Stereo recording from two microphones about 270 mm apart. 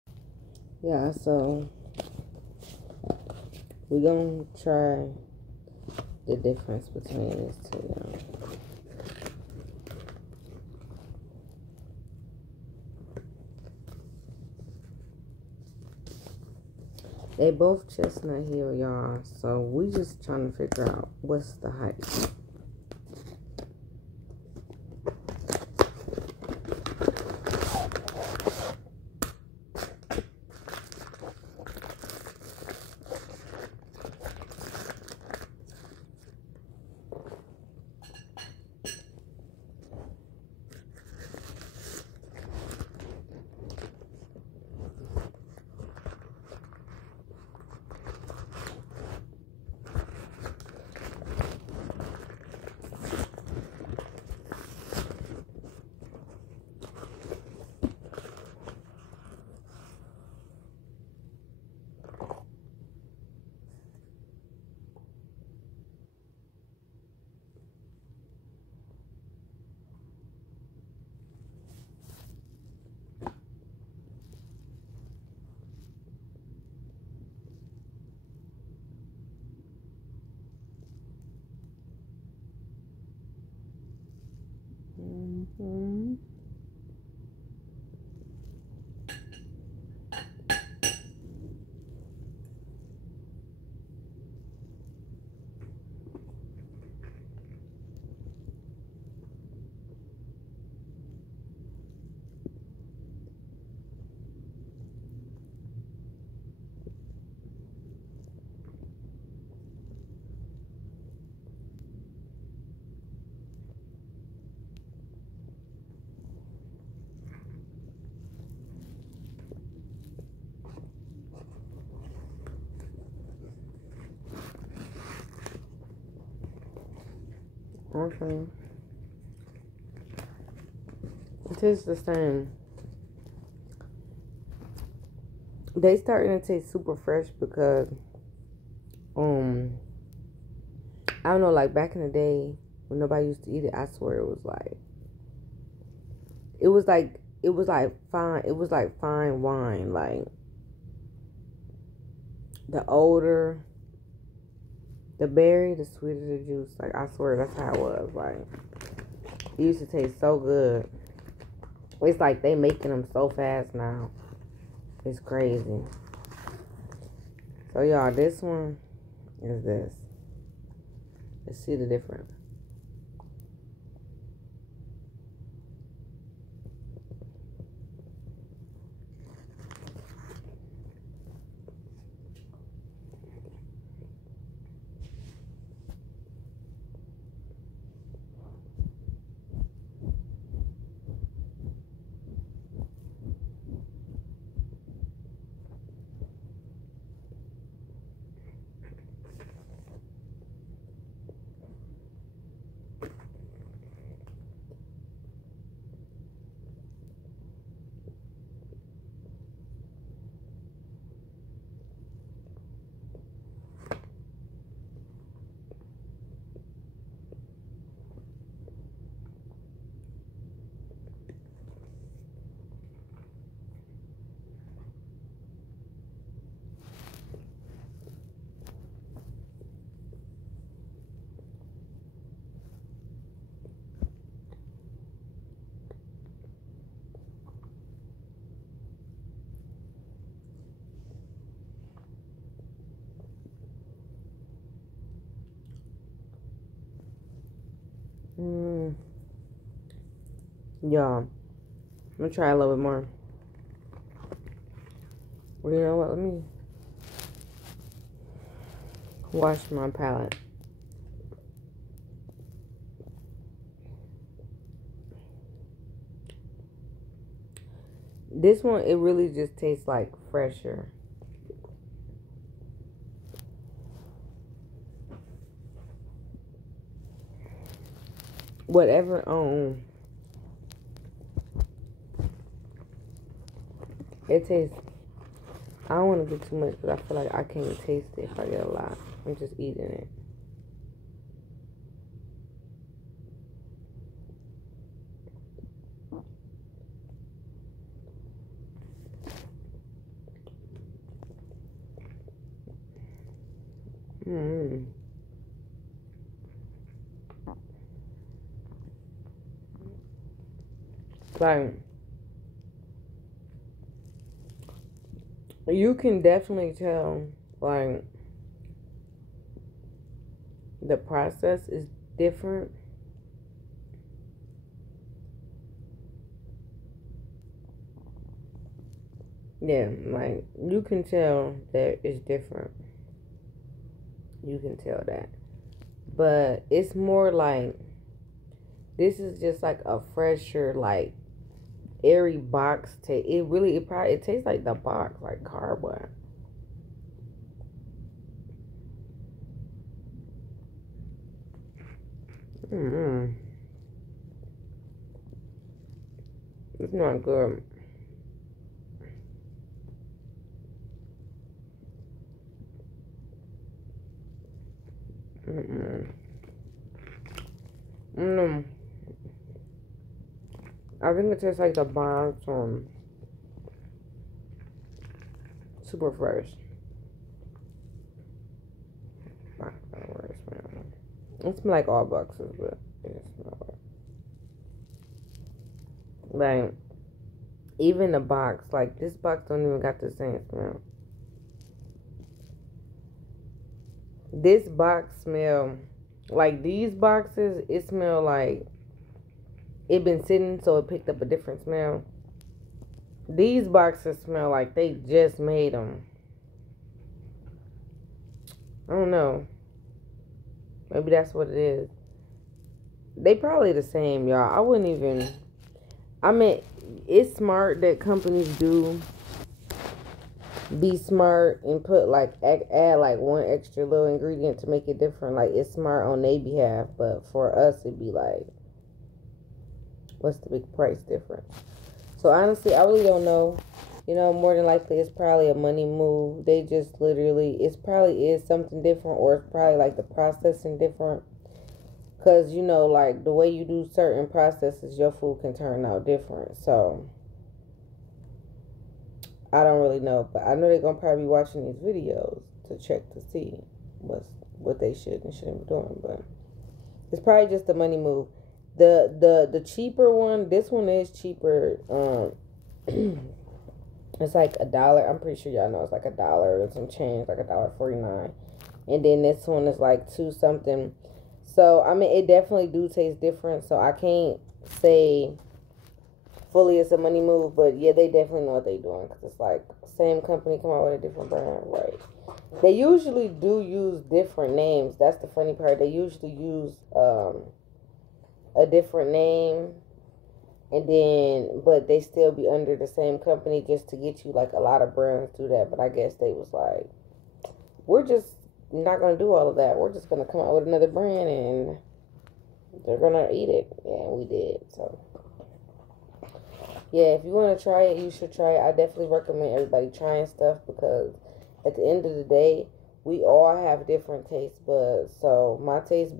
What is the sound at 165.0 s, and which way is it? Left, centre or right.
Speech, centre.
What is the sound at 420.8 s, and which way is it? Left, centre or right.
Speech, centre.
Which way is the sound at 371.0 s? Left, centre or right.
Centre.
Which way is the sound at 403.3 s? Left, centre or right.
Centre.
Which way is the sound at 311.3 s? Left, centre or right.
Centre.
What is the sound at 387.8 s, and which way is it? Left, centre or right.
Speech, centre.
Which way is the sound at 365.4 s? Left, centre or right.
Centre.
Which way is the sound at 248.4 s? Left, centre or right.
Centre.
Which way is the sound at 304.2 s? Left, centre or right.
Centre.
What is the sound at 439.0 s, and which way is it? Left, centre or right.
A woman's voice, right.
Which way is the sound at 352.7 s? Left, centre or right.
Centre.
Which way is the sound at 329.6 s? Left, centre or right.
Centre.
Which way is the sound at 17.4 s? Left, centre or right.
Right.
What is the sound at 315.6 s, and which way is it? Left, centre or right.
Speech, centre.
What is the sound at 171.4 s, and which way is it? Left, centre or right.
Speech, centre.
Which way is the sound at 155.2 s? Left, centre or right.
Centre.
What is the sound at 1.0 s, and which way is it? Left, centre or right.
Speech, right.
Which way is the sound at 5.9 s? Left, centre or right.
Right.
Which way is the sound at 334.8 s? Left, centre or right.
Centre.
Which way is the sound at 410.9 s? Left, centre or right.
Centre.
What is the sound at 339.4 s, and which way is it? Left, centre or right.
Speech, centre.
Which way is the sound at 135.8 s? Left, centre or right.
Centre.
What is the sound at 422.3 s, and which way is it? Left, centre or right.
Speech, centre.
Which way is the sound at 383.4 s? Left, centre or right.
Centre.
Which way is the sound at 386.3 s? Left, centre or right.
Centre.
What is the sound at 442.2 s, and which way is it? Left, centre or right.
A woman's voice, right.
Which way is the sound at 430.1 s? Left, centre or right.
Centre.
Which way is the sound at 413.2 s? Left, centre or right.
Centre.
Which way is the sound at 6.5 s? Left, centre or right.
Right.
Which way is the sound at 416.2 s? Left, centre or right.
Centre.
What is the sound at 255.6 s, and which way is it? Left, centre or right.
Speech, centre.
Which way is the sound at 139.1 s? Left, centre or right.
Centre.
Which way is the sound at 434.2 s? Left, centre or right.
Right.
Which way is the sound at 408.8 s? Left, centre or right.
Centre.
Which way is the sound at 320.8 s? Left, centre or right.
Centre.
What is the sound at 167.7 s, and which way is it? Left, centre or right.
Speech, centre.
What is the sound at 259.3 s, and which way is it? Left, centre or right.
Speech, centre.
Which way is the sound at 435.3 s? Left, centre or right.
Centre.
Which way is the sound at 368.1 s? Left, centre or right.
Centre.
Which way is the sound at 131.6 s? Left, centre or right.
Centre.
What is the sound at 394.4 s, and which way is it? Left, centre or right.
Speech, centre.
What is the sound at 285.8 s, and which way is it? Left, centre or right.
Speech, centre.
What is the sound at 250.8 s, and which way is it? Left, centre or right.
Speech, centre.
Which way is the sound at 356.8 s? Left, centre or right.
Centre.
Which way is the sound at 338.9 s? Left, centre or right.
Centre.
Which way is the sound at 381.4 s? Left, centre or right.
Centre.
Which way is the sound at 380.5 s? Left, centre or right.
Centre.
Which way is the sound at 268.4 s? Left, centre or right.
Centre.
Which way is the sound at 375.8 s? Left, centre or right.
Centre.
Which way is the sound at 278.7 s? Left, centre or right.
Centre.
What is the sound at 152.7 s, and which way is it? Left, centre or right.
Speech, centre.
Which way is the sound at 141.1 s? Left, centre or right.
Centre.